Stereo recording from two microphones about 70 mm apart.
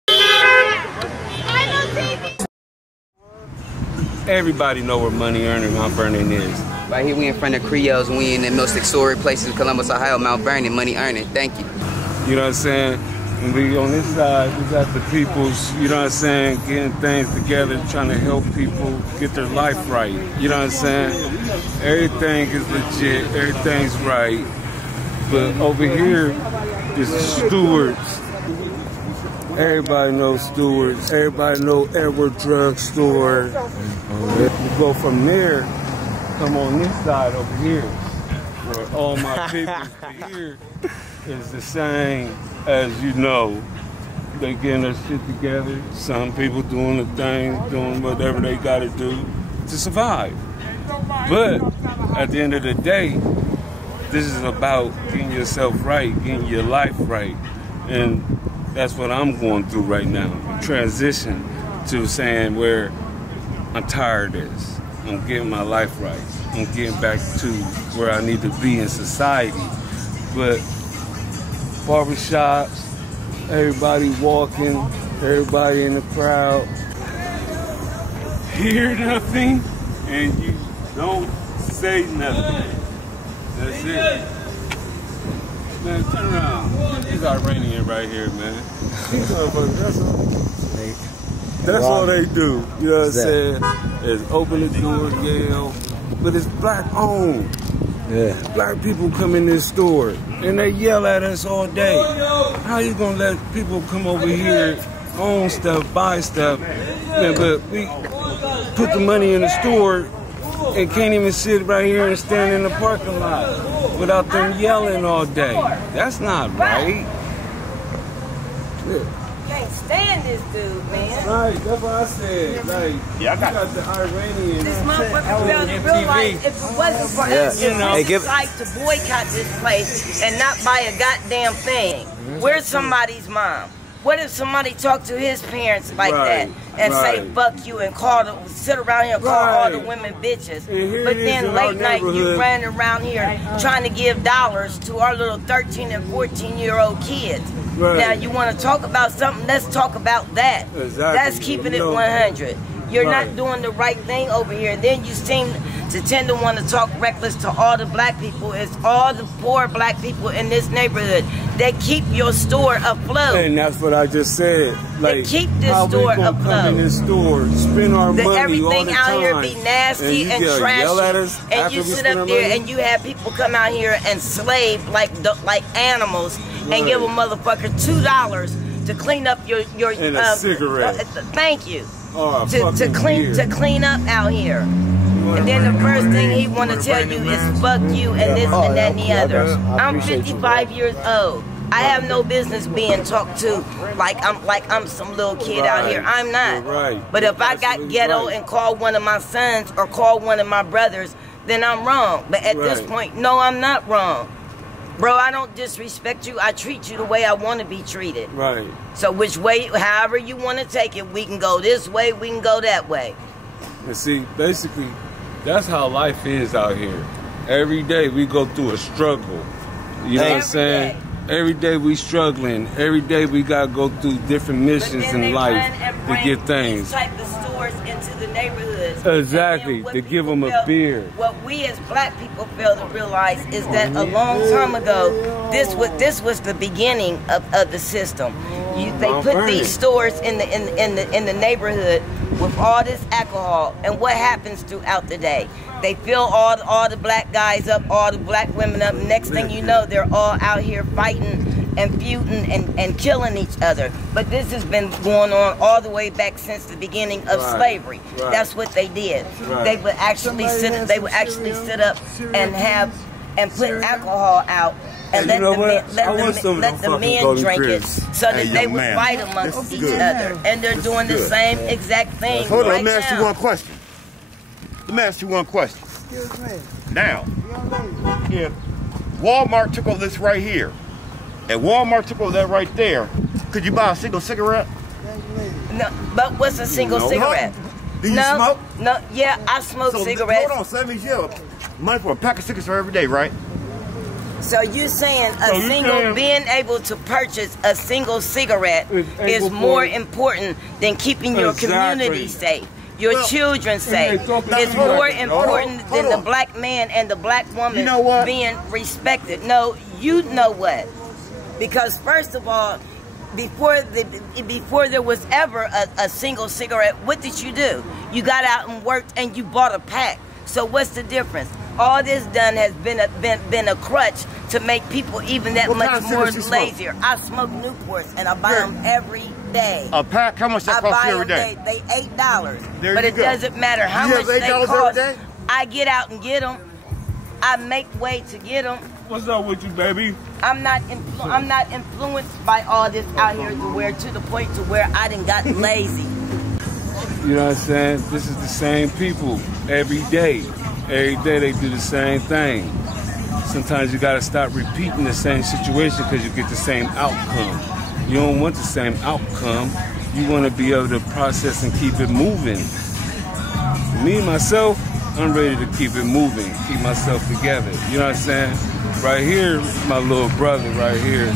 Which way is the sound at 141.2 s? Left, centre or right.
Centre.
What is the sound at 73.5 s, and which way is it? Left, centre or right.
Speech, right.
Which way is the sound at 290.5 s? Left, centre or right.
Left.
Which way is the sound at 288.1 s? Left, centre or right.
Centre.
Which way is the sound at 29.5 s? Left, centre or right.
Right.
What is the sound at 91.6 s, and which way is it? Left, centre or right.
Speech, right.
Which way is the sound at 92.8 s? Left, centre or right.
Right.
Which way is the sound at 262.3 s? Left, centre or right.
Left.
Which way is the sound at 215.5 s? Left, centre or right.
Right.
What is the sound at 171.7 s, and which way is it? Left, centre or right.
Speech, centre.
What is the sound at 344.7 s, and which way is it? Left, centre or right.
Speech, right.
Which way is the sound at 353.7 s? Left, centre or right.
Centre.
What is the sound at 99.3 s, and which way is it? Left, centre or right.
Speech, right.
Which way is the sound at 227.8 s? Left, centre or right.
Centre.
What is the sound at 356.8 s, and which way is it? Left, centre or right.
Speech, centre.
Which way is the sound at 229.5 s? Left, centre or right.
Right.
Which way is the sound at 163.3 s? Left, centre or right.
Right.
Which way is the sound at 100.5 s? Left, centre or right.
Right.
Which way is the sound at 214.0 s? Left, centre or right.
Right.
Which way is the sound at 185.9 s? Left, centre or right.
Centre.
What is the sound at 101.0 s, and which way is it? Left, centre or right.
Speech, centre.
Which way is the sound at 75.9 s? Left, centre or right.
Right.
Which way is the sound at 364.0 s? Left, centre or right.
Centre.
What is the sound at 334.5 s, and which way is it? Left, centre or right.
Speech, left.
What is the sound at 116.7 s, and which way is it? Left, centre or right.
Speech, right.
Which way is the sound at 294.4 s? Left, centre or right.
Right.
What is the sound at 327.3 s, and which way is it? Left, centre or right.
Speech, right.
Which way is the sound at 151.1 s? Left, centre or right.
Centre.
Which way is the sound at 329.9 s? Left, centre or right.
Left.